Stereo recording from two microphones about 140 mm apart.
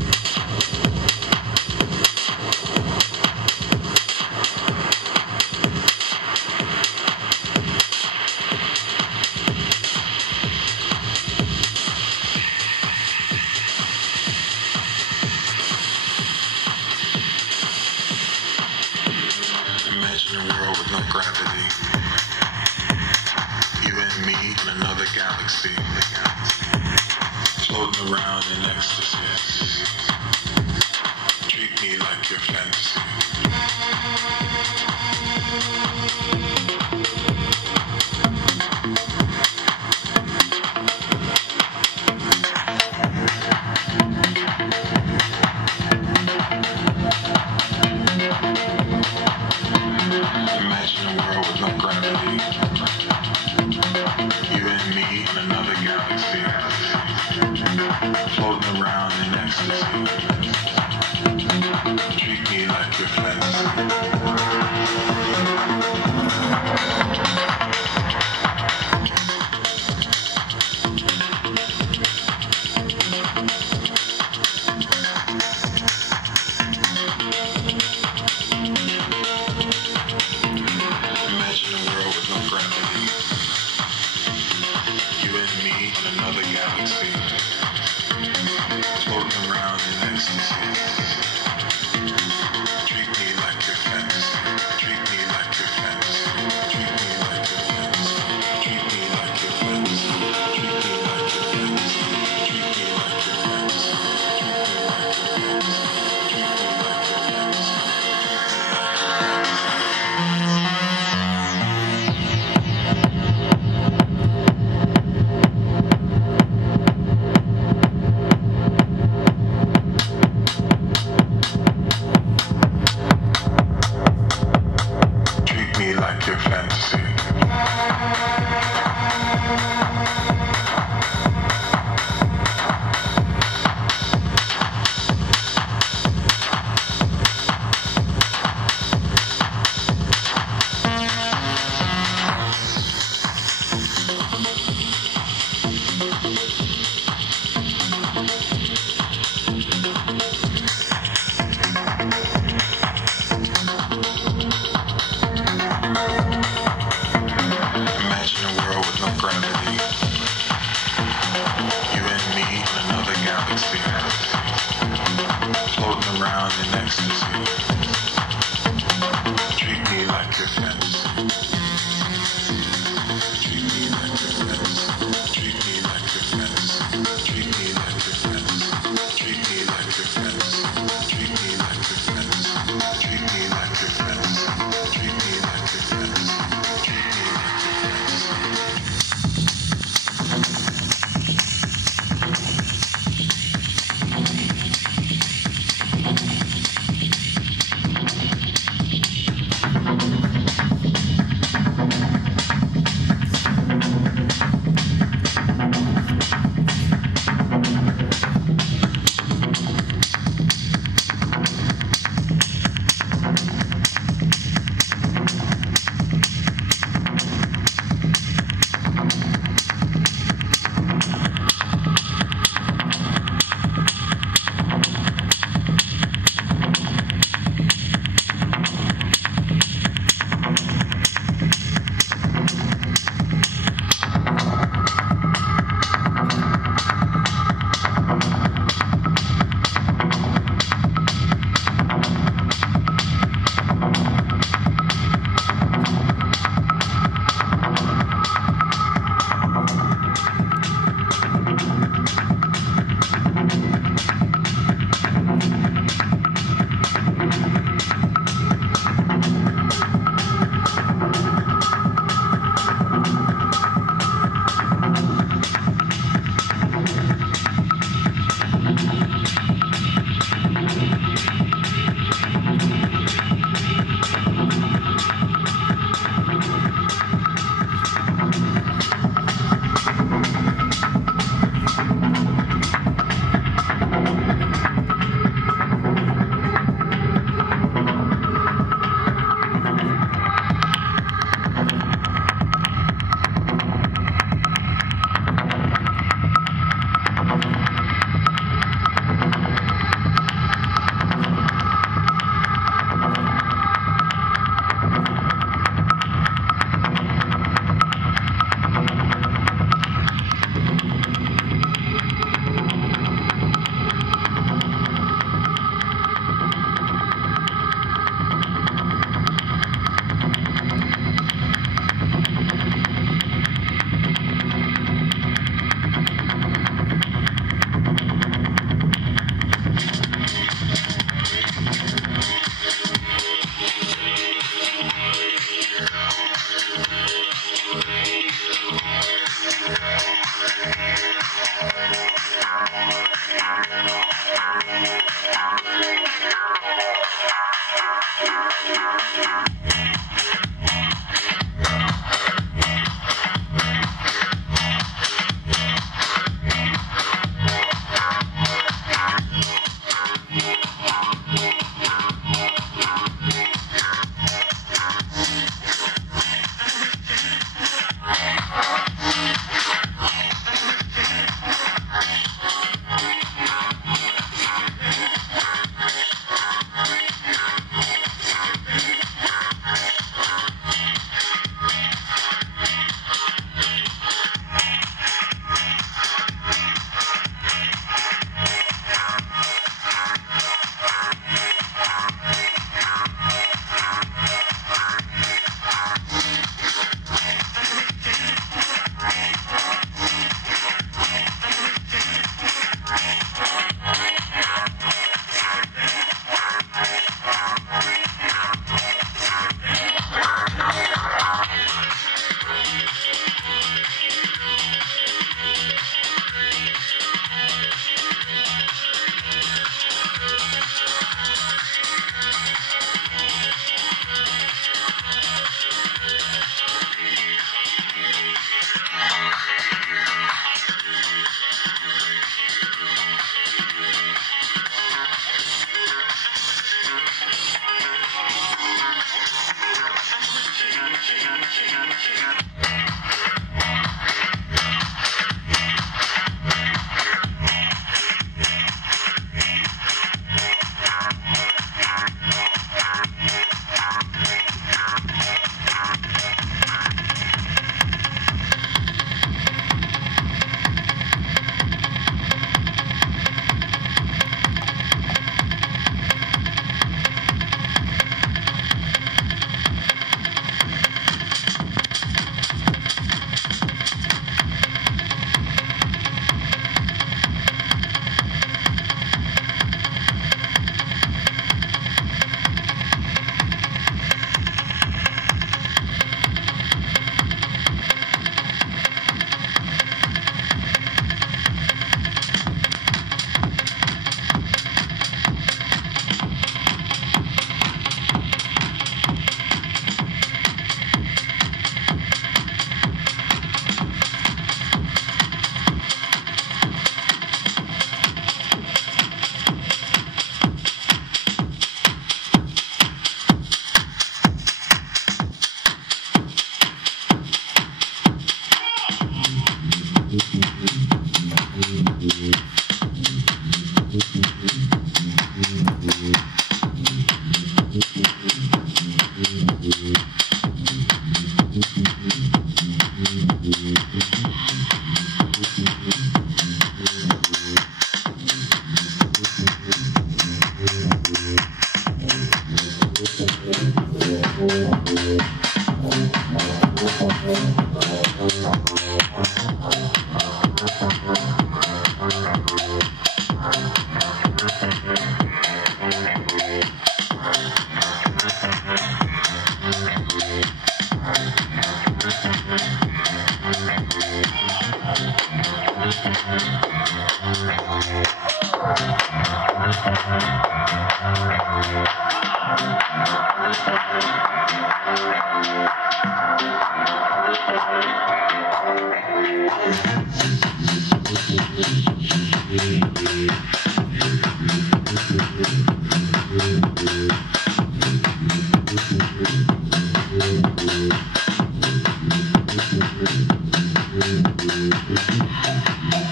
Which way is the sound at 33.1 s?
35° right (ahead or behind).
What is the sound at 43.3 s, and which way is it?
Music, 35° left (ahead or behind).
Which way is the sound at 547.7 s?
40° right (ahead or behind).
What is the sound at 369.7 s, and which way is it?
Music, 20° right (ahead or behind).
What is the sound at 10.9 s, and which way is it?
Music, 40° right (ahead or behind).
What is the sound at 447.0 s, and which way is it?
Music, 15° right (ahead or behind).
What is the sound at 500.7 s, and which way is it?
Music, 35° right (ahead or behind).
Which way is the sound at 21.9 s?
20° right (ahead or behind).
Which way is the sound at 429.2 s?
Centre (ahead or behind).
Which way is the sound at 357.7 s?
5° left (ahead or behind).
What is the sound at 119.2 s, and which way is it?
Music, 45° left (ahead or behind).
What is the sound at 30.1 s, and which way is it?
Music, 35° right (ahead or behind).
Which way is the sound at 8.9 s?
40° right (ahead or behind).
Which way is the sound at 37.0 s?
40° right (ahead or behind).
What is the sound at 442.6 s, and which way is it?
Music, 10° left (ahead or behind).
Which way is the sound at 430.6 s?
30° right (ahead or behind).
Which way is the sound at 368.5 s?
5° left (ahead or behind).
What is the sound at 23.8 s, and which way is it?
Music, 25° right (ahead or behind).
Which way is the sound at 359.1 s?
20° right (ahead or behind).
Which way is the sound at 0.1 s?
40° right (ahead or behind).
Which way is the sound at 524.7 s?
30° right (ahead or behind).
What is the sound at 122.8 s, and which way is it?
Music, 5° left (ahead or behind).